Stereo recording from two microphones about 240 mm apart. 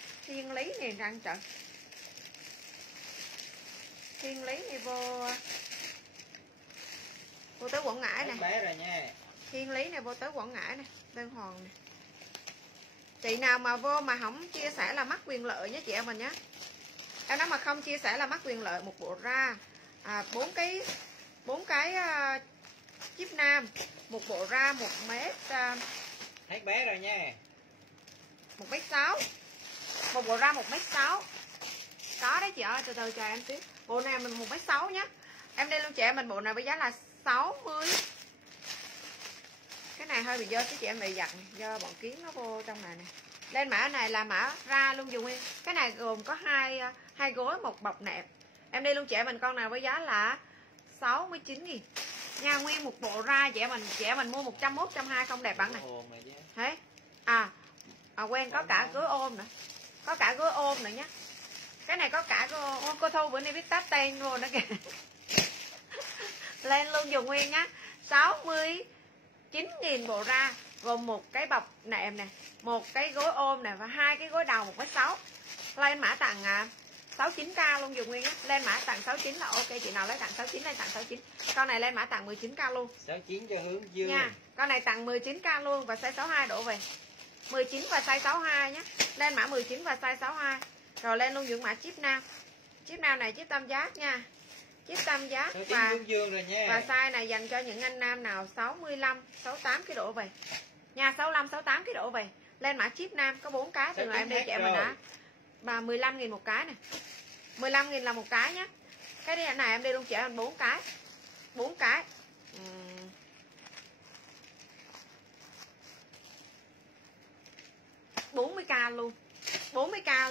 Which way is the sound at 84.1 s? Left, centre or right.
Centre.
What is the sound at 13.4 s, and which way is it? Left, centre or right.
Speech, centre.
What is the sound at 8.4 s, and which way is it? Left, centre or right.
Speech, left.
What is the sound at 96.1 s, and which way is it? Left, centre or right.
Speech, left.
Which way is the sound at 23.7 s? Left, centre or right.
Left.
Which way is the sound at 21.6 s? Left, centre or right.
Centre.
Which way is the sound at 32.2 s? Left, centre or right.
Centre.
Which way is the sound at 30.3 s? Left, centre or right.
Centre.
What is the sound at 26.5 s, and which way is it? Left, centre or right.
Speech, left.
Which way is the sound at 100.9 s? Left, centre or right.
Centre.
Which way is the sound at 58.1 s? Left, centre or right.
Centre.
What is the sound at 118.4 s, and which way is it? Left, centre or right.
A woman's voice, centre.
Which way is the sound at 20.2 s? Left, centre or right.
Centre.